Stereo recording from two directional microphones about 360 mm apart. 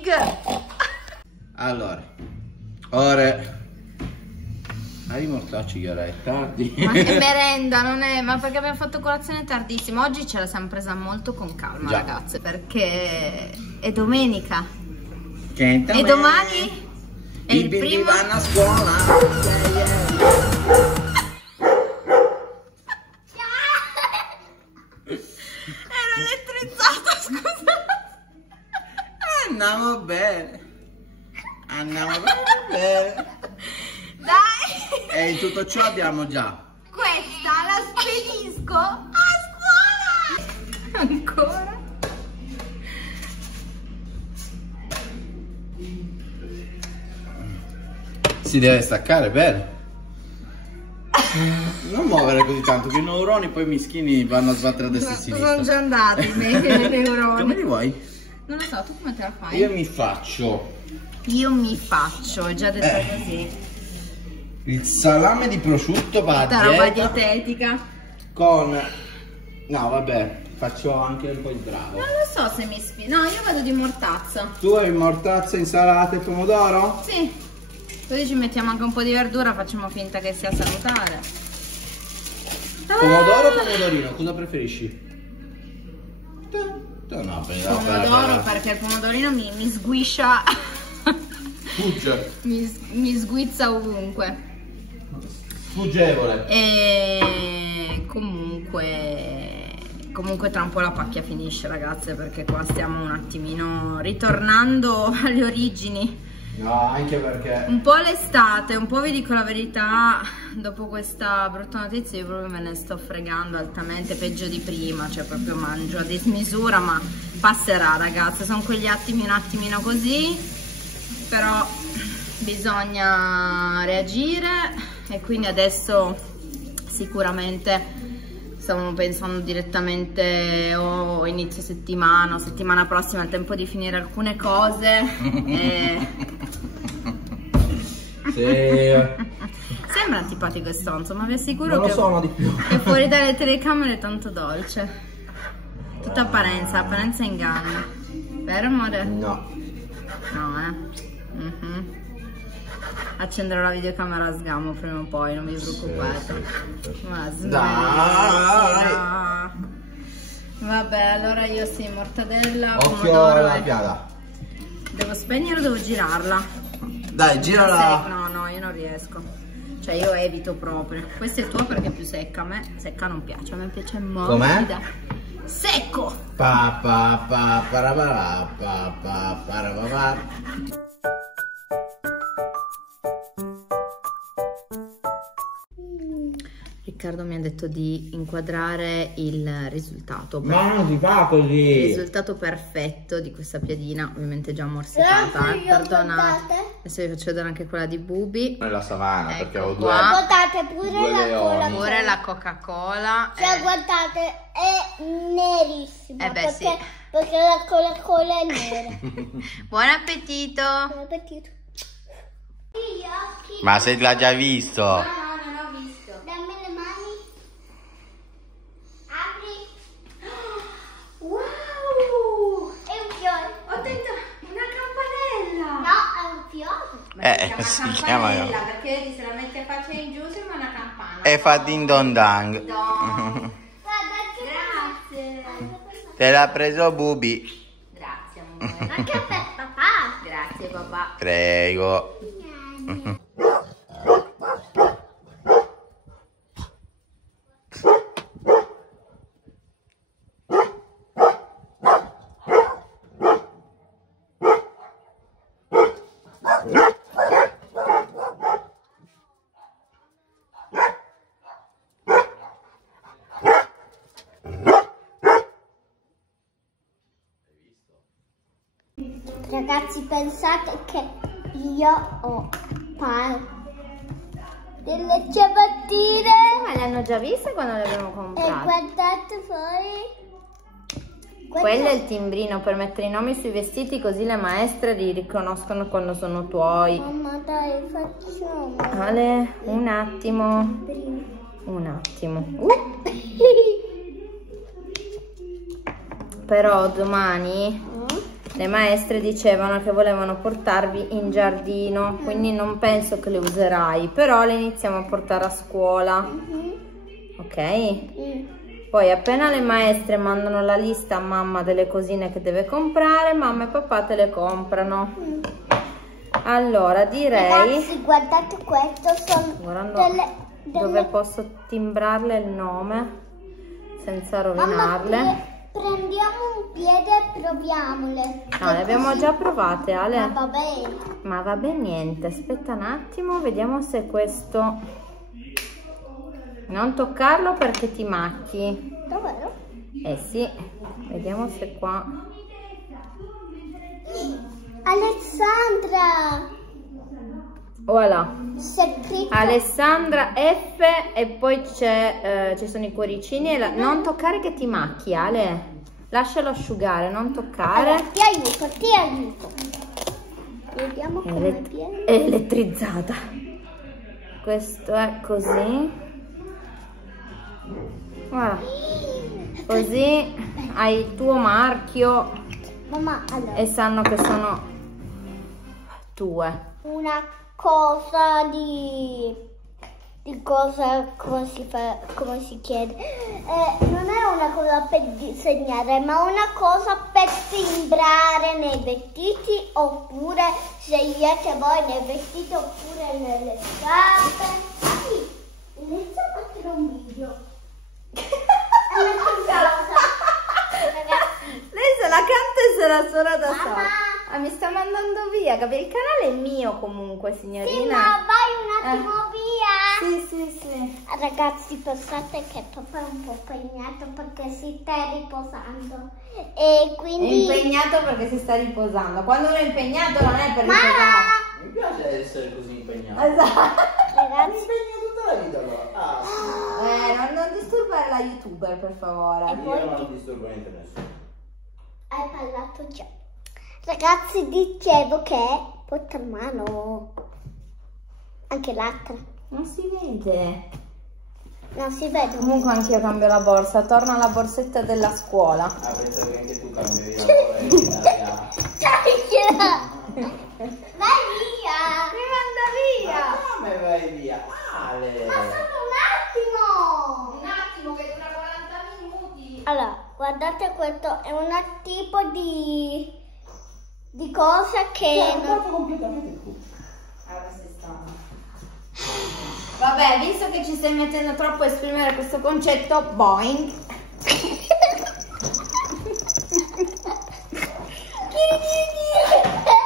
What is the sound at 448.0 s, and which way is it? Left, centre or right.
Dog, centre.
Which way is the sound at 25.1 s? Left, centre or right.
Centre.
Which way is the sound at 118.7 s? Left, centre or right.
Centre.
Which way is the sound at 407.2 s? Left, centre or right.
Centre.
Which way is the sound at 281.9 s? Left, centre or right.
Centre.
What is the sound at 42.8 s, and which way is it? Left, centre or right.
Music, centre.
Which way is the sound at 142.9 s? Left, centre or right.
Centre.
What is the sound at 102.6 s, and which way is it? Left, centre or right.
Chopping, right.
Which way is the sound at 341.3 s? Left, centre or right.
Centre.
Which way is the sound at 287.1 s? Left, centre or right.
Centre.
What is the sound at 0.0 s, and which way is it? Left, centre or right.
Pig, centre.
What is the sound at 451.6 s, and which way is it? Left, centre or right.
Child singing, centre.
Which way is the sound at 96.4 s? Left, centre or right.
Centre.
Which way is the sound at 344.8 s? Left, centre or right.
Centre.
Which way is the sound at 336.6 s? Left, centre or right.
Centre.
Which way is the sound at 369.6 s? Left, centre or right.
Centre.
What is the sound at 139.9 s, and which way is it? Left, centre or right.
A woman's voice, centre.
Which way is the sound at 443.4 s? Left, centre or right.
Centre.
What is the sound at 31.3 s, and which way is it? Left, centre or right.
Laughter, centre.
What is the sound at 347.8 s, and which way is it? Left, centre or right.
Speech, centre.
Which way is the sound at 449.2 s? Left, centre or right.
Centre.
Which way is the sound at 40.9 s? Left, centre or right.
Centre.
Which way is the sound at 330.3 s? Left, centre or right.
Centre.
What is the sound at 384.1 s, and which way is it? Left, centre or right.
A child's voice, centre.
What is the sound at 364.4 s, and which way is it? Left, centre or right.
A child's voice, centre.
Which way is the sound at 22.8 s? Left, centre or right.
Centre.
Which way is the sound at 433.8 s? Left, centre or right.
Centre.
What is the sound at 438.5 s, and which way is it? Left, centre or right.
A child's voice, centre.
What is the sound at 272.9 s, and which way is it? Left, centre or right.
A child's voice, centre.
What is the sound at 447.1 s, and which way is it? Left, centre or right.
Music, centre.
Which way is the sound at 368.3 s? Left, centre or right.
Centre.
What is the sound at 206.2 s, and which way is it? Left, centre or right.
A child's voice, centre.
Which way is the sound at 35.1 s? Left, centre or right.
Centre.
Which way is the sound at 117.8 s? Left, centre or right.
Right.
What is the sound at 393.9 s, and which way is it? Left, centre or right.
A child's voice, centre.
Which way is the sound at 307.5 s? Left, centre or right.
Centre.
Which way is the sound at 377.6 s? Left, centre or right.
Centre.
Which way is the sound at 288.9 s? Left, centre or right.
Centre.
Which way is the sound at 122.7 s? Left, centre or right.
Centre.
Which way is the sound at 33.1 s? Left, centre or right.
Centre.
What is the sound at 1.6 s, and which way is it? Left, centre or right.
A man's voice, centre.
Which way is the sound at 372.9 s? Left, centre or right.
Centre.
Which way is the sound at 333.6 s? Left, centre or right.
Centre.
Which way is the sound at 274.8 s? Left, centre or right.
Centre.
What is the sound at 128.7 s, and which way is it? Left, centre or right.
A woman's voice, centre.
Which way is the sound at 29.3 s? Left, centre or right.
Centre.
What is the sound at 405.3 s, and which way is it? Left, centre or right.
A child's voice, centre.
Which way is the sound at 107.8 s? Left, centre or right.
Centre.